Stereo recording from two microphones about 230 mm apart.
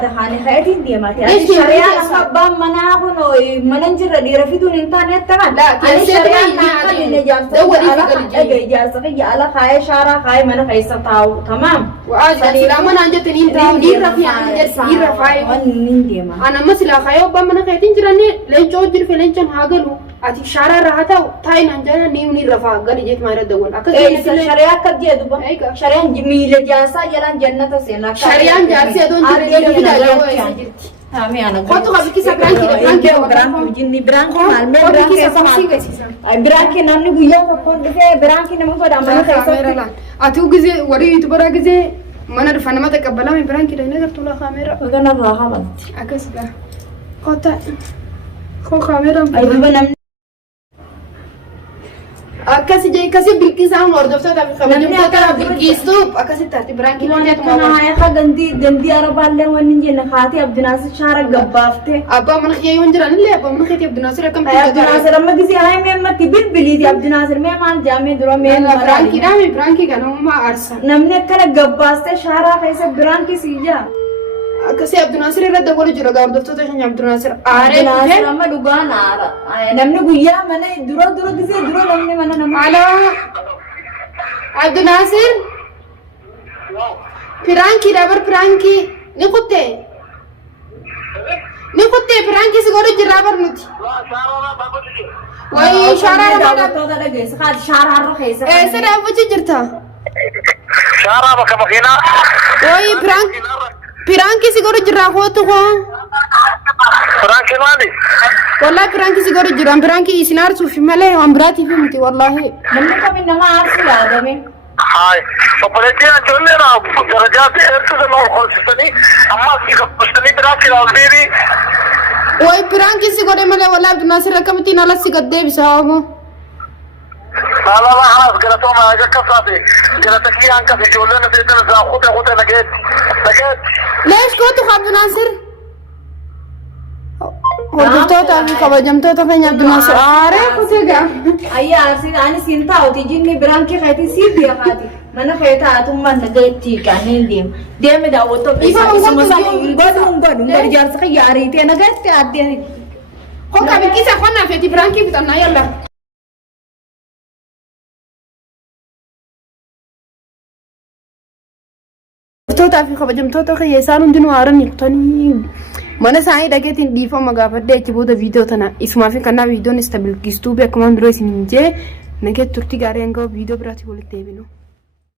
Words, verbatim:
Hani khayati hindi mati. Ani sharia nakabba mana ako no mananjira di rafidu nintanet takan. Ani sharia nakabba ninajasa. Ala kaya jasa kaya ala kaya shara kaya mana kaya sa tao. Tamam. Waad sila mana anja tenin tao di rafi anja di rafai. Wan hindi ma. Ana masila kaya ba mana kaya tinjira ni lencho dir felenchen hagalu. Ati shara rahata thai nanjana ni uni rafa gari jet mara dawal. Akas sharia kad dia duba. Sharia jimile jasa jalan jannata sena. Sharia jasa don dire. Kami anak. Kau tu kami kisah berangki, berangki, berangki, jin ni berangki, mal, berangki sama sih guys. Berangki namanya guyang, kau tu berangki nama tu ada mana saya. Atu gize, wari itu berapa gize, mana ada fana mata kabelah, mi berangki dah ni tertulah kamera. Bukan nak rasa apa? Aku sudah. Kau tak, kau kamera. Ayo benar. Kasih jadi kasih Bilqis sama orang daftar tapi kami jumpa kan Bilqis tu kasih tadi berangki mana tu mana ayah kan ganti ganti Arab alle wanin je nak hati Abdul Nasir cara gabafte apa mana kaya yang jalan ni apa mana kaya Abdul Nasir akan pergi Abdul Nasir amma kisi ayah memang tibil beli Abdul Nasir memang jamin dulu memang berangki dah berangki kan nama arsa namanya kalau gabafte cara kaisa berangki sija kasih Abdul Nasir ada boleh juga orang daftar tu hanya Abdul Nasir Arif Nasir amma dugaan ara namanya guya mana dulu dulu kisi dulu namanya mana nama Halo Abdul Nasir Piranki dabar piranki ni kutte ni kutte piranki segoro jirabar nuti wai shara mana to da guys khad shara ro khaisa eh sada buci jirta shara baka bakina wai piranki piranki segoro jira ko to ko piranki mali والله برانكي سيجار الجيران برانكي يسنار سوفي ماله وامبراتي في متي والله من كم إنما عارف هذا مين هاي فبرتي أنا جوني أنا درجات إرتدى ما خلصتني أما خلصتني برانكي لالبيري وين برانكي سيجار ماله والله عبد الناصر رقم تين على سيجار ده بساومه لا لا لا خلاص قلت لهم أنا جاك صادي قلت لك لي أنك في جولنا بيتنا زاخوته خوته لقيت لقيت ليش كنتوا عبد الناصر Waduh, tapi kalau jam tu tapi nyampe masuk arah, aku juga. Ayah, sih, ani cinta, uti jini berangki kati sipi ya kati. Mana kata tu mana geti kan ini dia meda auto bisa semua sama badung badung dari jalan sekali itu anak geti ada ni. Kau kami kisah kau nak feti berangki kita naya lah. Tu tapi kalau jam tu tapi yasalun dinu aran ni tani. Mana saya dah ketin di form agak pada cipu tu video thana. Isma fi karena video ni stabil. Kistu be command terus ni je. Nak turti gare angkau video berarti boleh tebino.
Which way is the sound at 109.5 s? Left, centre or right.
Centre.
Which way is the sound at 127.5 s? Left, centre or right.
Centre.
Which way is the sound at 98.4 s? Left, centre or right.
Centre.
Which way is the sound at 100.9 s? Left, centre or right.
Centre.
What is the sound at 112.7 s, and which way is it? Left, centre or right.
A woman's voice, centre.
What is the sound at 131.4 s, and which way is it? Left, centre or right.
Speech, centre.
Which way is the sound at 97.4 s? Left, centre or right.
Centre.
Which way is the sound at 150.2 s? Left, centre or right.
Left.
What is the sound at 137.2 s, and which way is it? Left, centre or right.
Speech, centre.